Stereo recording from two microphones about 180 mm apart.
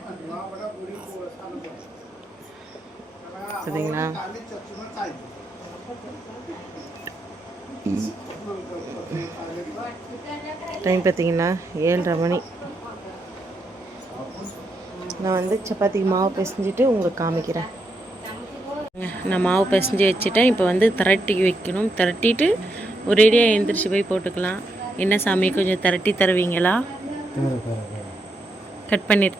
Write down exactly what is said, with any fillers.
பார்த்தீங்களா? டைம் பார்த்தீங்கன்னா ஏழரை மணி. நான் வந்து சப்பாத்திக்கு மாவு பிசைஞ்சிட்டு உங்களுக்கு காமிக்கிறேன். நான் மாவு பிசைஞ்சு வச்சுட்டேன். இப்போ வந்து திரட்டி வைக்கணும். திரட்டிட்டு ஒரேடியாக எழுந்திரிச்சு போய் போட்டுக்கலாம். என்ன சாமி கொஞ்சம் திரட்டி தருவீங்களா? கட் பண்ணிட்டு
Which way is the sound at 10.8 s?
15° right (ahead or behind).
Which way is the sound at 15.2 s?
15° right (ahead or behind).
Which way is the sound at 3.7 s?
15° right (ahead or behind).